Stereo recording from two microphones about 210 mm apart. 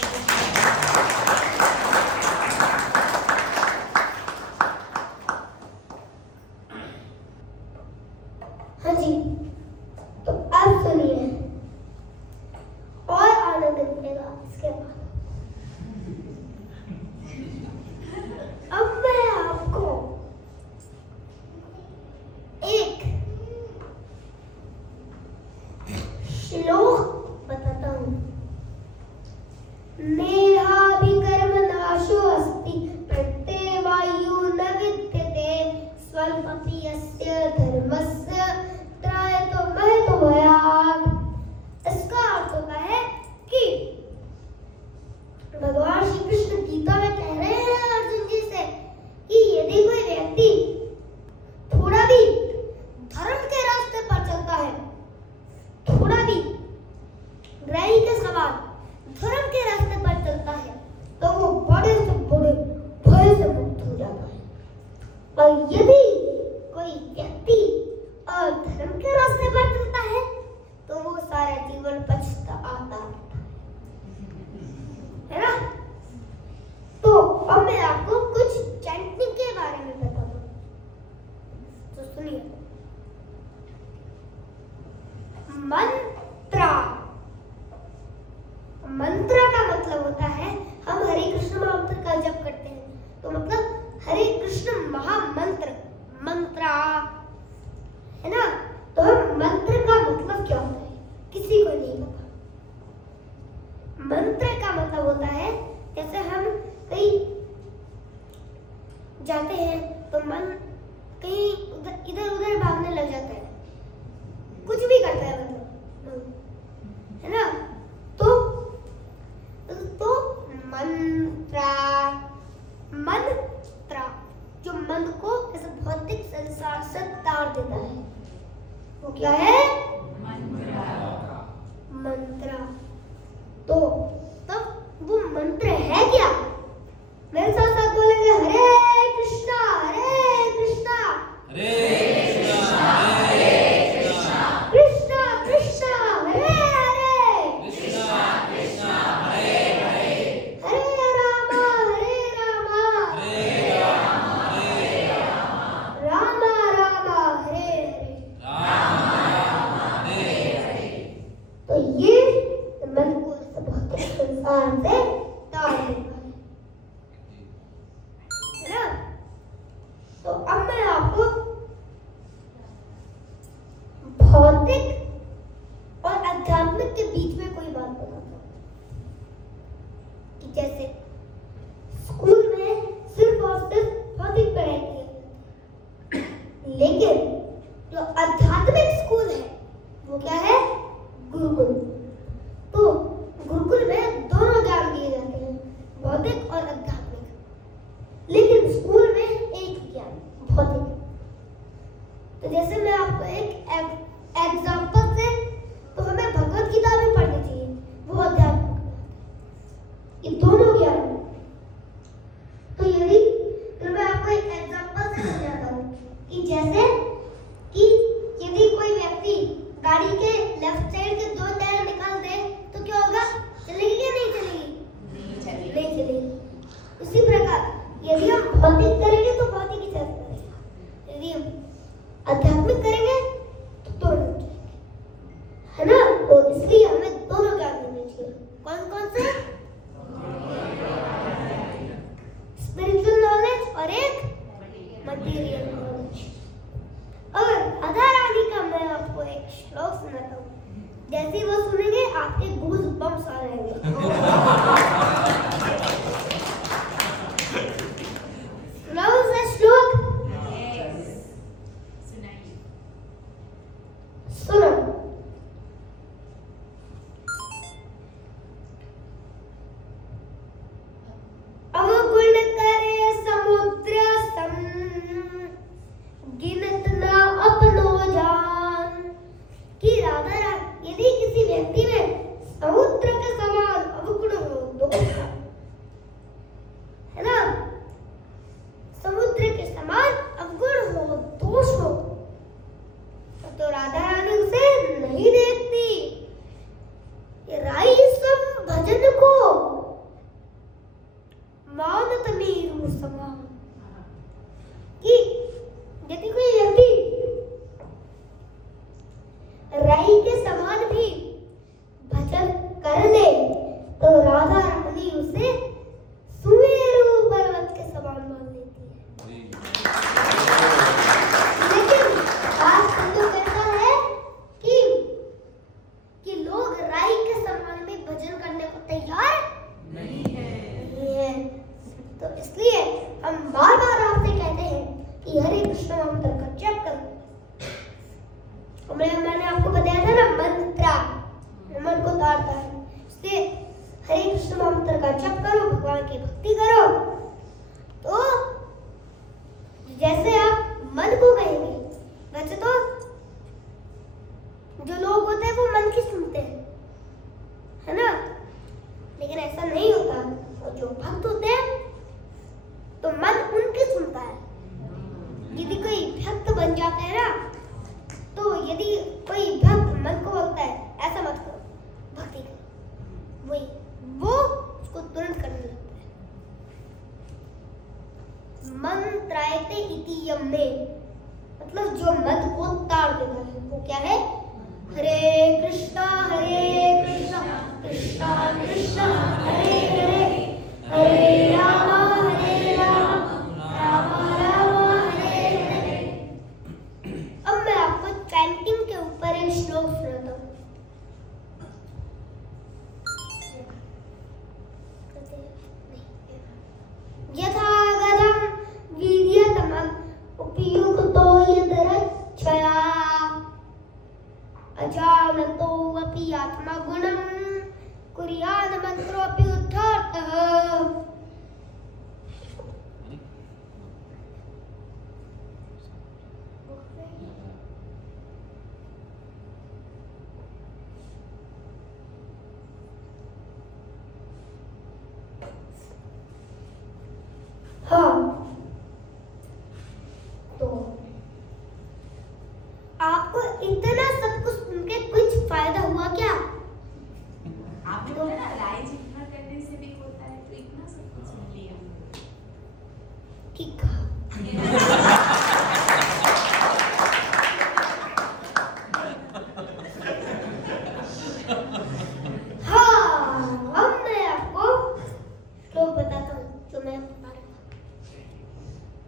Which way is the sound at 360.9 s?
5° right (ahead or behind).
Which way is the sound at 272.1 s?
5° right (ahead or behind).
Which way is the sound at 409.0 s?
5° right (ahead or behind).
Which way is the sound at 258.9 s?
5° right (ahead or behind).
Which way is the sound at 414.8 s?
5° right (ahead or behind).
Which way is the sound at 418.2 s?
Centre (ahead or behind).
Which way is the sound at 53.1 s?
15° right (ahead or behind).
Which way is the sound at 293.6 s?
5° right (ahead or behind).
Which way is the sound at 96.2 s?
5° right (ahead or behind).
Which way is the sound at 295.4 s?
10° right (ahead or behind).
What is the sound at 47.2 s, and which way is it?
Child singing, 15° right (ahead or behind).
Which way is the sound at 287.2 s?
10° right (ahead or behind).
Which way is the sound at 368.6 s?
10° right (ahead or behind).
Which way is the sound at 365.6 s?
10° right (ahead or behind).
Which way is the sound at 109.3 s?
5° right (ahead or behind).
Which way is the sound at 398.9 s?
5° right (ahead or behind).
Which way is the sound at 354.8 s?
10° right (ahead or behind).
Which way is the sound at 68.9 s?
10° right (ahead or behind).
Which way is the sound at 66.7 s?
10° right (ahead or behind).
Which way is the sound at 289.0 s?
10° right (ahead or behind).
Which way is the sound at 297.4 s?
10° right (ahead or behind).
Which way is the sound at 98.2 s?
10° right (ahead or behind).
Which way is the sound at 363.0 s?
5° right (ahead or behind).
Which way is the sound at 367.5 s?
30° left (ahead or behind).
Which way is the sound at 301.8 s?
10° right (ahead or behind).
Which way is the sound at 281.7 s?
5° right (ahead or behind).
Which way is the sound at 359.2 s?
5° right (ahead or behind).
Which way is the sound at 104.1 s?
15° right (ahead or behind).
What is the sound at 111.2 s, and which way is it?
Child singing, 10° right (ahead or behind).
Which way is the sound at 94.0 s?
15° right (ahead or behind).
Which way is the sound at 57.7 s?
10° right (ahead or behind).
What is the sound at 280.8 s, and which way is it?
Child singing, 5° right (ahead or behind).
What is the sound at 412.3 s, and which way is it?
Child singing, 5° right (ahead or behind).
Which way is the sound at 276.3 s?
5° right (ahead or behind).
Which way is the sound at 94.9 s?
10° right (ahead or behind).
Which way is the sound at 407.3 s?
5° right (ahead or behind).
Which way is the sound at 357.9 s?
10° right (ahead or behind).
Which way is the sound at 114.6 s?
10° right (ahead or behind).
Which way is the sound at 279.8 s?
5° right (ahead or behind).